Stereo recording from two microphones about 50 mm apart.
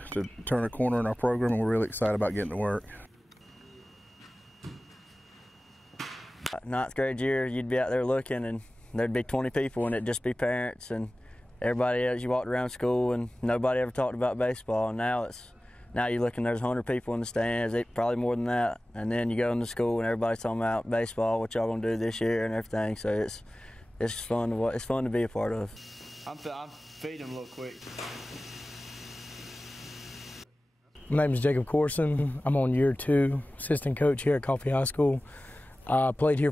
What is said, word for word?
to turn a corner in our program, and we're really excited about getting to work. Ninth grade year, you'd be out there looking, and there'd be twenty people, and it'd just be parents and everybody else. You walked around school, and nobody ever talked about baseball. And now it's now you look, and there's a hundred people in the stands, probably more than that. And then you go into school, and everybody's talking about baseball, what y'all gonna do this year, and everything. So it's it's fun to it's fun to be a part of. I'm I'm feeding him a little quick. My name is Jacob Corson. I'm on year two, assistant coach here at Coffee High School. I uh, played here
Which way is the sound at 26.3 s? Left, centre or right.
Centre.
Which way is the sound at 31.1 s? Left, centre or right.
Left.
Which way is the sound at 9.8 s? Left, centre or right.
Left.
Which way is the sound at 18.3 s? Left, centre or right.
Centre.